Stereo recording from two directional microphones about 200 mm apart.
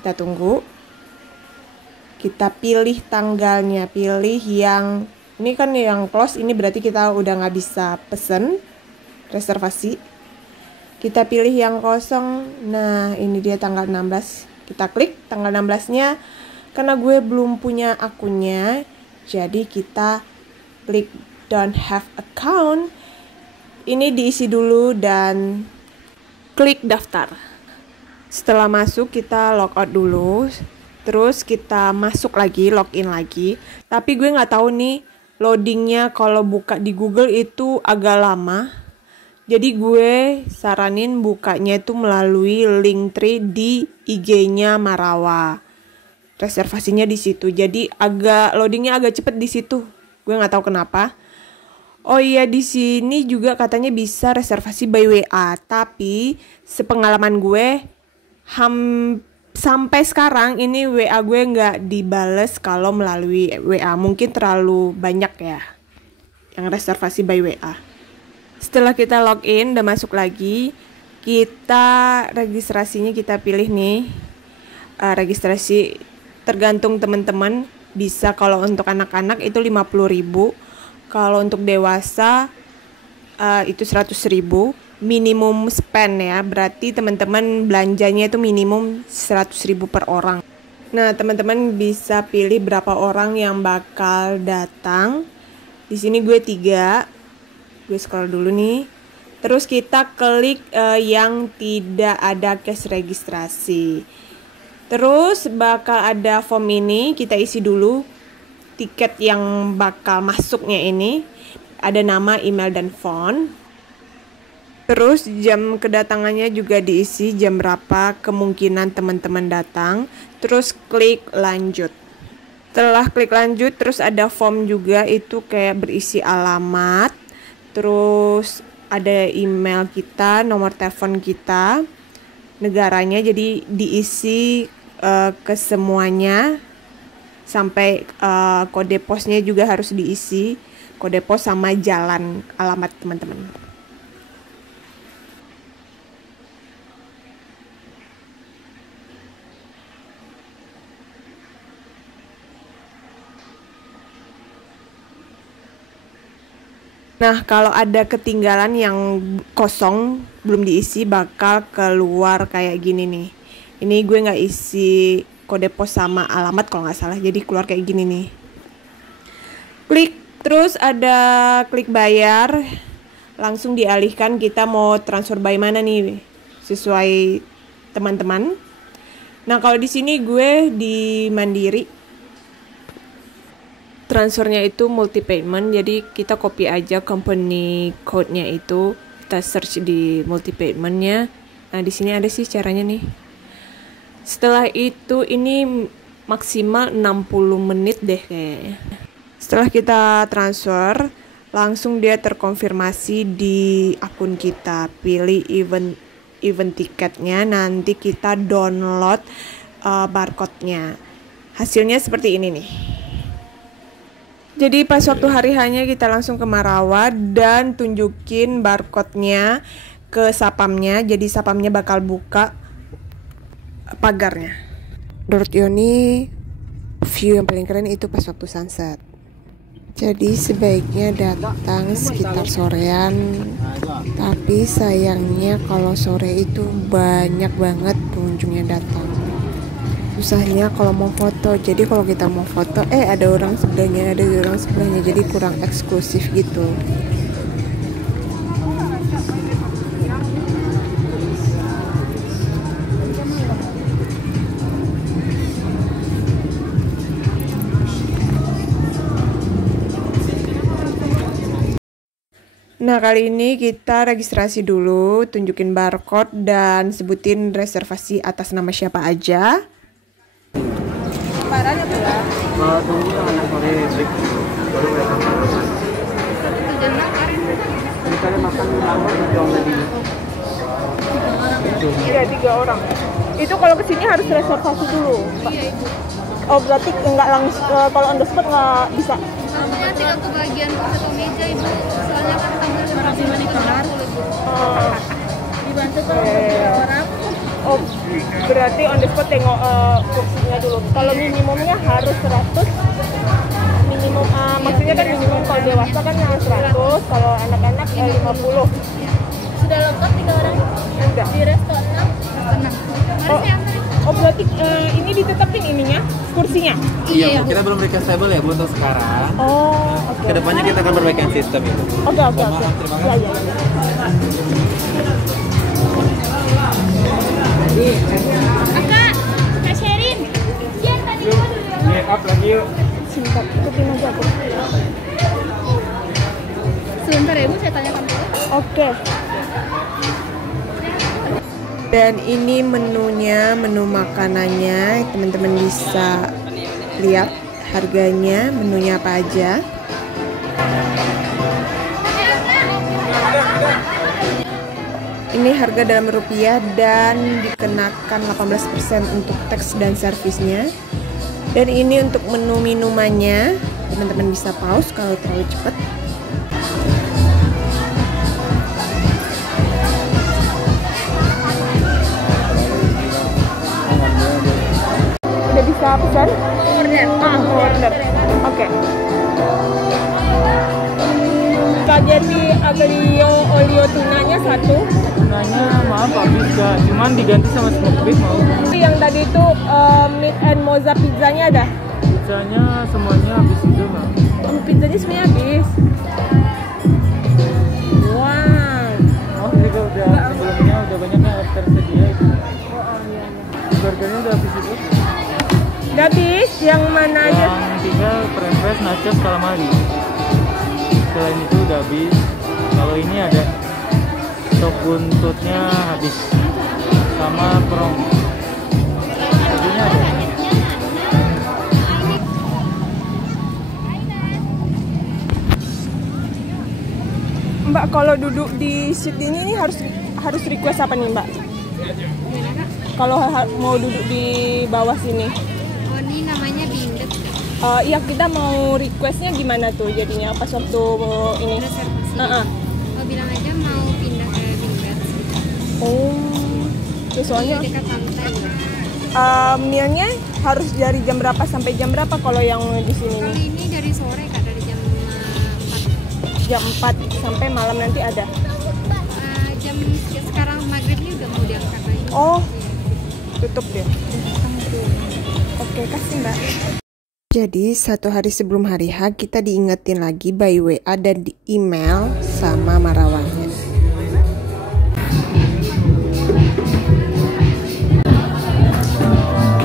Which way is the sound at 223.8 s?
45° right (ahead or behind).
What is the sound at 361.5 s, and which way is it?
Speech, 40° right (ahead or behind).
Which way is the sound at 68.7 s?
55° right (ahead or behind).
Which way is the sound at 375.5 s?
10° left (ahead or behind).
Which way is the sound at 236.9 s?
50° right (ahead or behind).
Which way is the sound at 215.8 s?
45° right (ahead or behind).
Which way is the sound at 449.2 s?
15° left (ahead or behind).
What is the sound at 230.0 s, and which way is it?
A woman's voice, 50° right (ahead or behind).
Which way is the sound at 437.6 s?
20° left (ahead or behind).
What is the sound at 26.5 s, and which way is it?
A woman's voice, 50° right (ahead or behind).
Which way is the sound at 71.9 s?
50° right (ahead or behind).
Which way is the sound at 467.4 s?
50° right (ahead or behind).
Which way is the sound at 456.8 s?
20° left (ahead or behind).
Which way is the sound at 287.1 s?
10° left (ahead or behind).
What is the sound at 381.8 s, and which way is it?
Speech, 35° left (ahead or behind).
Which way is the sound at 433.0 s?
20° left (ahead or behind).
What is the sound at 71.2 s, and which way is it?
Mantra, 50° right (ahead or behind).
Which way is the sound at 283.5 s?
10° left (ahead or behind).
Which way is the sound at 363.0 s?
45° right (ahead or behind).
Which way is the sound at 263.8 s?
40° right (ahead or behind).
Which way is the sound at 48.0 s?
40° right (ahead or behind).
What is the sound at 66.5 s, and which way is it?
A woman's voice, 35° right (ahead or behind).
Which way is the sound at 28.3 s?
40° right (ahead or behind).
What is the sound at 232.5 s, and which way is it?
A woman's voice, 50° right (ahead or behind).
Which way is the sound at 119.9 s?
45° right (ahead or behind).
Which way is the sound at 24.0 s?
30° right (ahead or behind).